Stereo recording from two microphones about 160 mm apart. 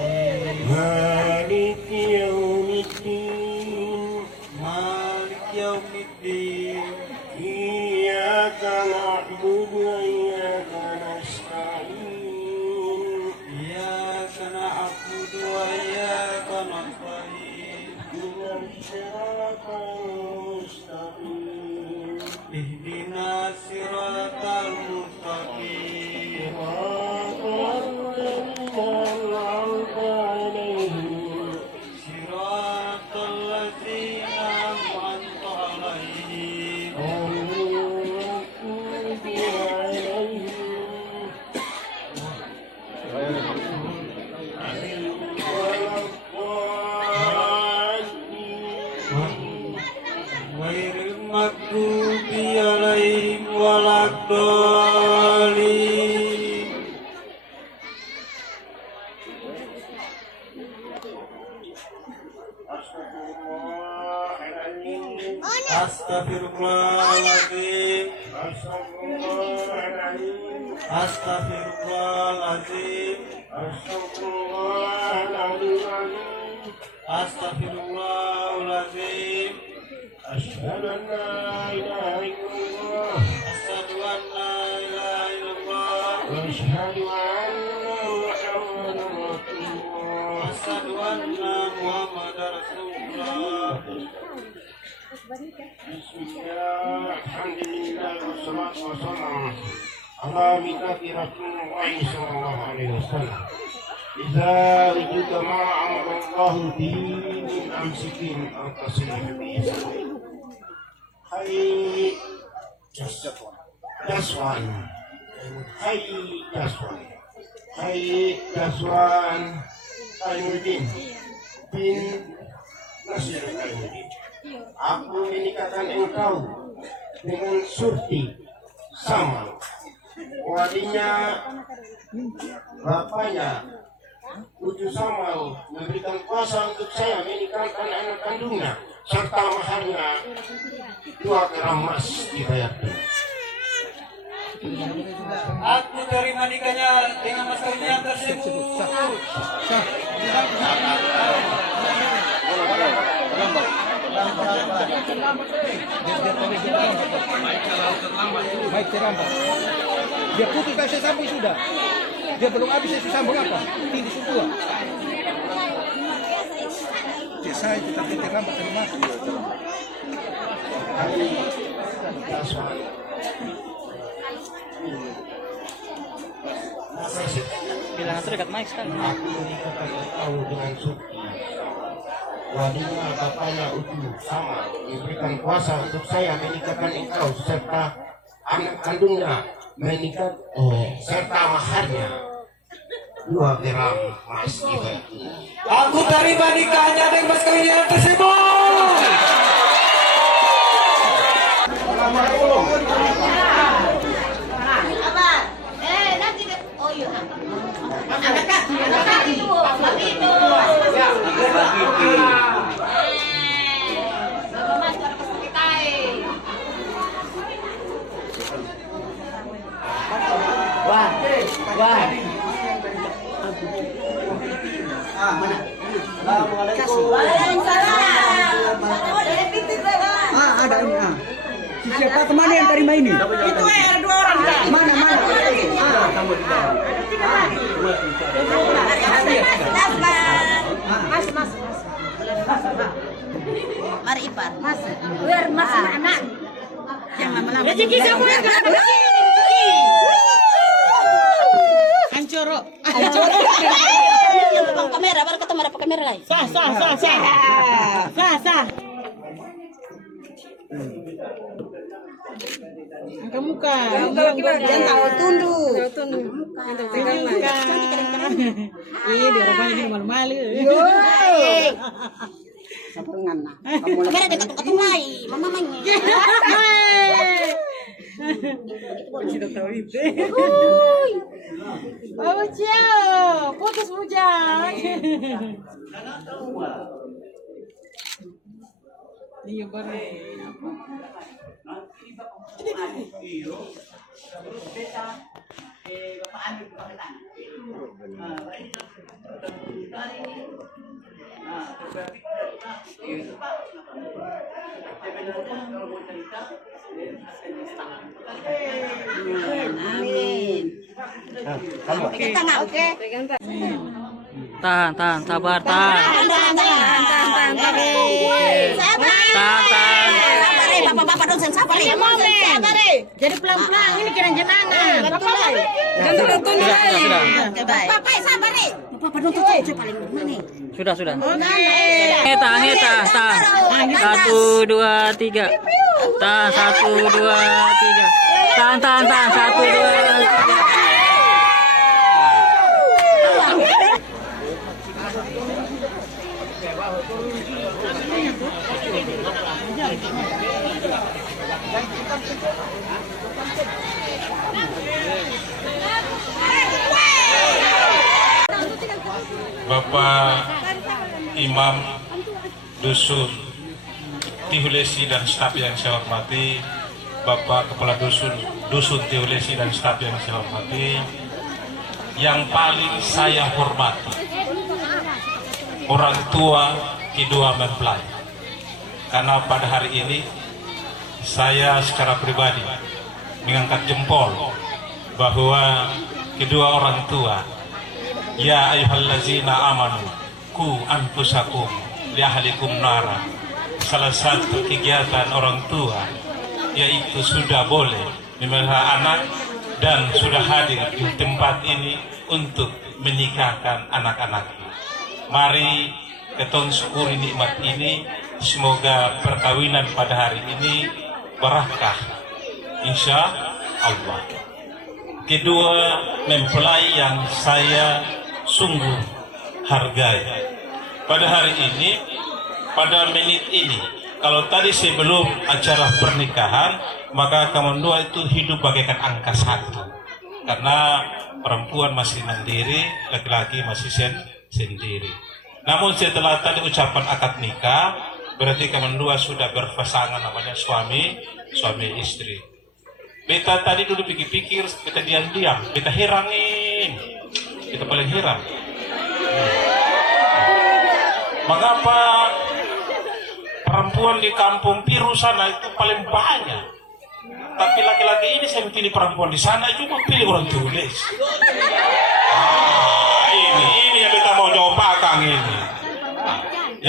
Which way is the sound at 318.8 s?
50° right (ahead or behind).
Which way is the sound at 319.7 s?
Centre (ahead or behind).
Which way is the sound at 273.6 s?
90° right.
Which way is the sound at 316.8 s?
50° left (ahead or behind).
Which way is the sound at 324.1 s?
65° right (ahead or behind).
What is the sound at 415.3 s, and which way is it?
A man's voice, 35° right (ahead or behind).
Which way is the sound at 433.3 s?
40° right (ahead or behind).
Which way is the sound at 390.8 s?
40° right (ahead or behind).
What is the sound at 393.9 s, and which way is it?
A man's voice, 45° right (ahead or behind).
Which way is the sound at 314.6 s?
Centre (ahead or behind).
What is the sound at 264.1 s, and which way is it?
A woman's voice, 70° left (ahead or behind).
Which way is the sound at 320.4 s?
60° left (ahead or behind).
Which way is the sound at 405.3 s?
40° right (ahead or behind).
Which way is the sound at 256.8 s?
40° right (ahead or behind).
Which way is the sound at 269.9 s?
65° right (ahead or behind).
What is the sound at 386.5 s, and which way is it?
A man's voice, 40° right (ahead or behind).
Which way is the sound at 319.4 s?
5° left (ahead or behind).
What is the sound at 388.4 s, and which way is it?
Music, 40° right (ahead or behind).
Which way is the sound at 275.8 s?
90° right.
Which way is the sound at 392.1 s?
40° right (ahead or behind).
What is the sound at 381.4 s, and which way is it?
Music, 40° right (ahead or behind).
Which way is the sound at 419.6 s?
40° right (ahead or behind).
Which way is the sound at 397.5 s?
40° right (ahead or behind).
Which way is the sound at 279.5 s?
80° right.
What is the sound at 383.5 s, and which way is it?
Music, 40° right (ahead or behind).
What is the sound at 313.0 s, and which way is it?
Speech, 45° left (ahead or behind).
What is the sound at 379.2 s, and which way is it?
Music, 40° right (ahead or behind).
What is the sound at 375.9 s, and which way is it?
Music, 40° right (ahead or behind).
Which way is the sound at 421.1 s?
40° right (ahead or behind).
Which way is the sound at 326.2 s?
60° left (ahead or behind).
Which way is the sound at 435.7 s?
40° right (ahead or behind).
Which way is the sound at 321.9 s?
55° right (ahead or behind).